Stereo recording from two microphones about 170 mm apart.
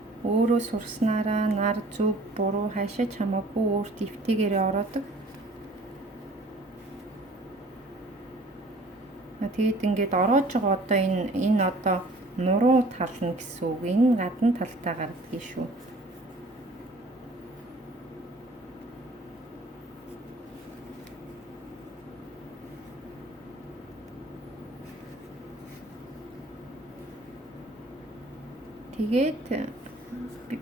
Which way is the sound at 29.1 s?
40° right (ahead or behind).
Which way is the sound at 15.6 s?
55° right (ahead or behind).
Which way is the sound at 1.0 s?
40° right (ahead or behind).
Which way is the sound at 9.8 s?
40° right (ahead or behind).